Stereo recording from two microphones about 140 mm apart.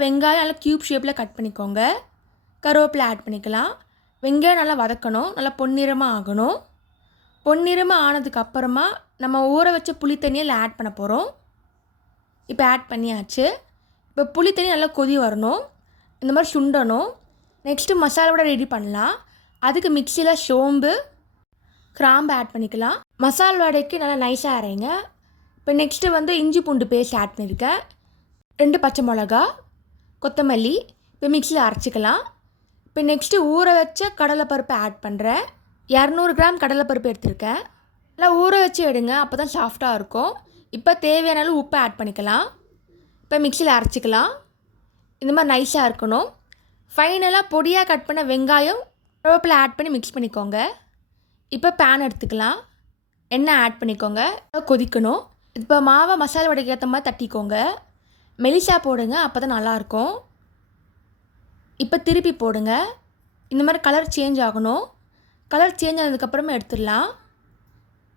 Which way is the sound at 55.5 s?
55° left (ahead or behind).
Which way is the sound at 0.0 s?
50° left (ahead or behind).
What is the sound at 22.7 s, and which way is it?
A woman's voice, 55° left (ahead or behind).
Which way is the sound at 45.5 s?
55° left (ahead or behind).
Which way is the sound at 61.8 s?
50° left (ahead or behind).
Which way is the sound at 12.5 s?
55° left (ahead or behind).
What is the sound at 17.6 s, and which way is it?
A woman's voice, 60° left (ahead or behind).